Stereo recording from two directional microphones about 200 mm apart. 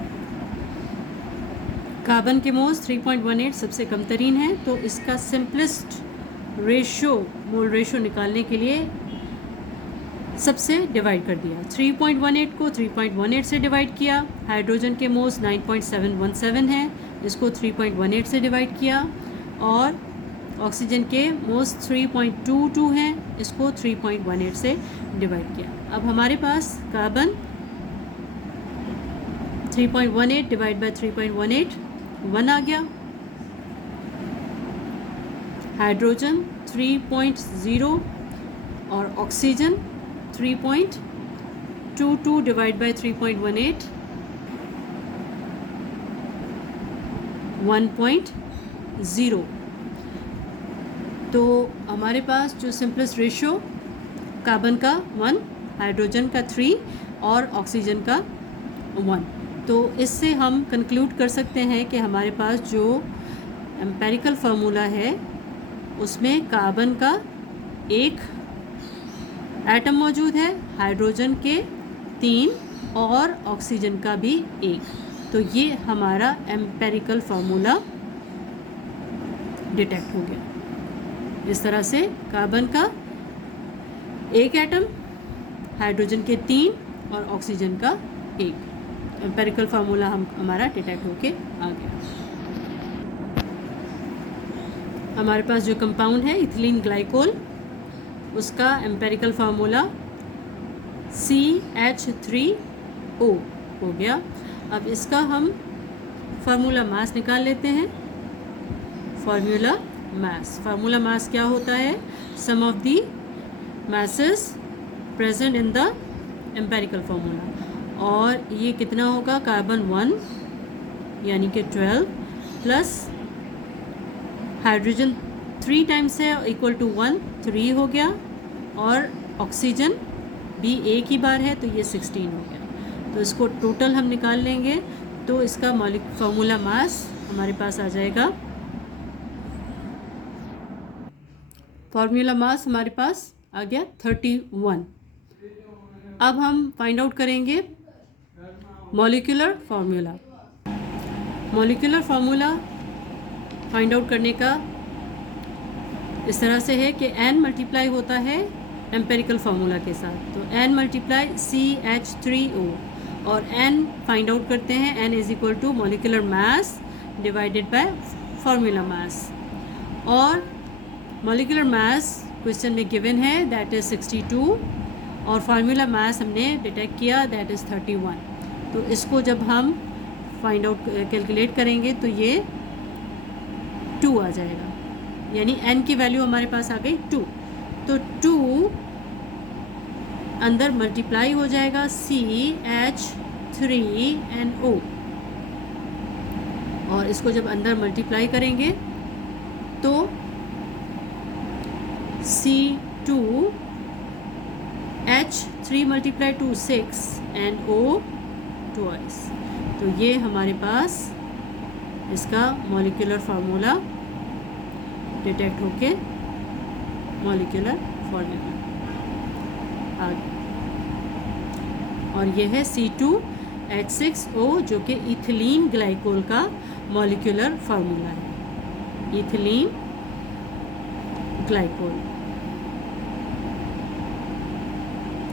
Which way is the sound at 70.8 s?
55° left (ahead or behind).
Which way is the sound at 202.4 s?
60° left (ahead or behind).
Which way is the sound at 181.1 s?
60° left (ahead or behind).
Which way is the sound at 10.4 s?
60° left (ahead or behind).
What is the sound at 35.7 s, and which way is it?
A woman's voice, 55° left (ahead or behind).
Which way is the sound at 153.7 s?
60° left (ahead or behind).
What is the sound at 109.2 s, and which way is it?
A woman's voice, 60° left (ahead or behind).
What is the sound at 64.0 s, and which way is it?
A woman's voice, 60° left (ahead or behind).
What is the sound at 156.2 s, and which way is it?
A woman's voice, 60° left (ahead or behind).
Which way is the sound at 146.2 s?
60° left (ahead or behind).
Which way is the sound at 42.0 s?
50° left (ahead or behind).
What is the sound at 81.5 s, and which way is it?
A woman's voice, 55° left (ahead or behind).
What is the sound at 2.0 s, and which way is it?
A woman's voice, 55° left (ahead or behind).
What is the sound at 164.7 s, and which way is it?
A woman's voice, 55° left (ahead or behind).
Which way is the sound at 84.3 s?
55° left (ahead or behind).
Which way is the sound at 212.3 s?
60° left (ahead or behind).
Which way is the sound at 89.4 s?
55° left (ahead or behind).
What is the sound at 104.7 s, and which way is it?
A woman's voice, 60° left (ahead or behind).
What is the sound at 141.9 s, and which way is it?
A woman's voice, 55° left (ahead or behind).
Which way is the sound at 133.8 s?
60° left (ahead or behind).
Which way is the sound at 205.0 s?
60° left (ahead or behind).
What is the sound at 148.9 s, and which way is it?
A woman's voice, 60° left (ahead or behind).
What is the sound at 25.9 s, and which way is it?
A woman's voice, 55° left (ahead or behind).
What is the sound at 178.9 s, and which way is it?
A woman's voice, 55° left (ahead or behind).